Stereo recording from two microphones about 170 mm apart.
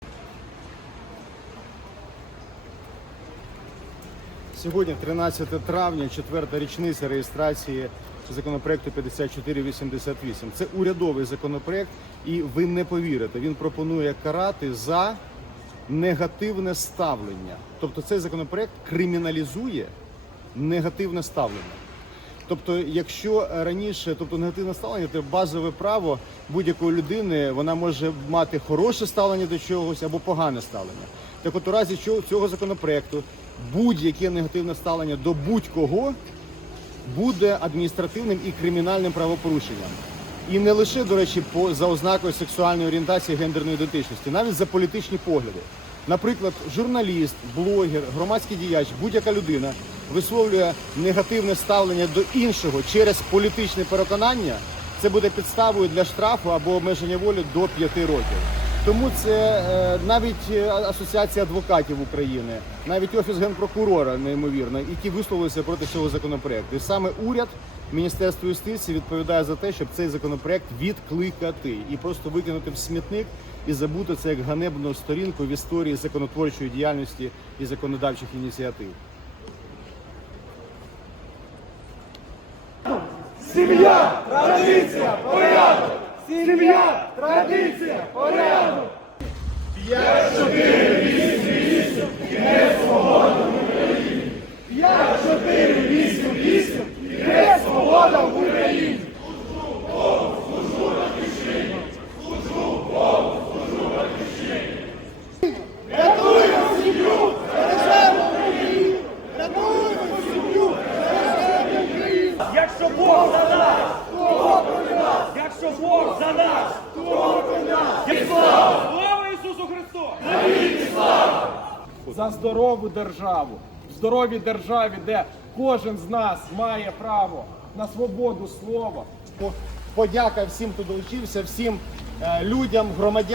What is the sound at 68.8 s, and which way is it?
Speech, 35° right (ahead or behind).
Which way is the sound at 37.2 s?
35° right (ahead or behind).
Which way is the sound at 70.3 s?
35° right (ahead or behind).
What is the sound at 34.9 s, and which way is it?
Speech, 35° right (ahead or behind).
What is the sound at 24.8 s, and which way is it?
Speech, 30° right (ahead or behind).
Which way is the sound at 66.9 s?
35° right (ahead or behind).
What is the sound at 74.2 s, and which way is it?
Speech, 35° right (ahead or behind).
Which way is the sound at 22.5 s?
35° right (ahead or behind).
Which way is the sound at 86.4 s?
70° right (ahead or behind).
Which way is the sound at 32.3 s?
35° right (ahead or behind).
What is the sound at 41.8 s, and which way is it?
Speech, 35° right (ahead or behind).